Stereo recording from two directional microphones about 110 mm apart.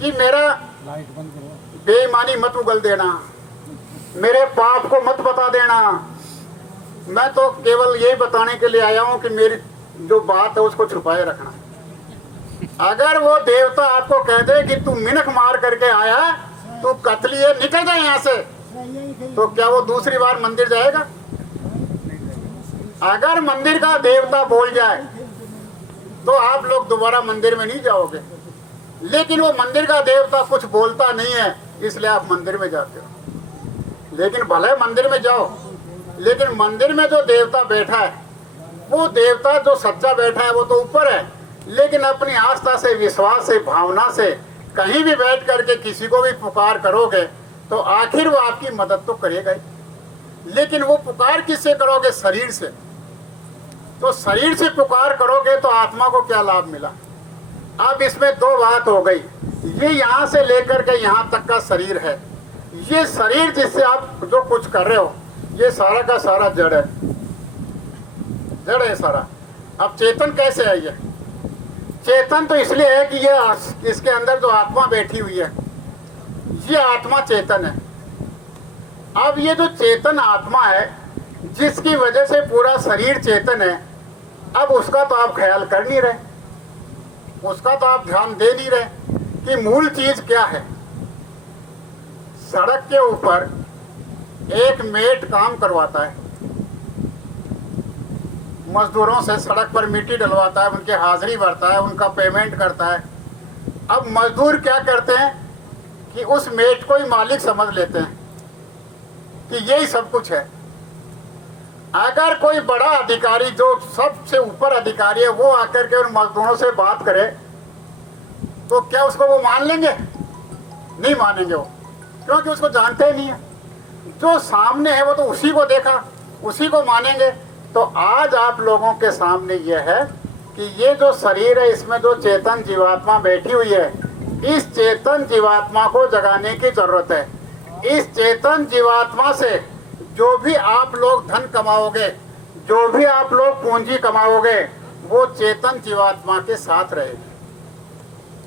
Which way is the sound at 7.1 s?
30° left (ahead or behind).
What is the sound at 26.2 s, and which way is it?
A man's voice, 25° left (ahead or behind).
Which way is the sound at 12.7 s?
30° left (ahead or behind).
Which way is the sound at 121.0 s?
30° left (ahead or behind).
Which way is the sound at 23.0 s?
25° left (ahead or behind).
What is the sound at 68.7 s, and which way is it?
Speech, 25° left (ahead or behind).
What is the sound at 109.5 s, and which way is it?
A man's voice, 30° left (ahead or behind).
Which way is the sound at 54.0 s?
25° left (ahead or behind).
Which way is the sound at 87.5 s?
25° left (ahead or behind).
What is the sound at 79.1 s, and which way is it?
Speech, 25° left (ahead or behind).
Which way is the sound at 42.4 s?
30° left (ahead or behind).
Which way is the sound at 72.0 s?
30° left (ahead or behind).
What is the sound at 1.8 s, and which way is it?
Speech, 25° left (ahead or behind).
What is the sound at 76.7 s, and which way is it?
Speech, 25° left (ahead or behind).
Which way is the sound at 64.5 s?
30° left (ahead or behind).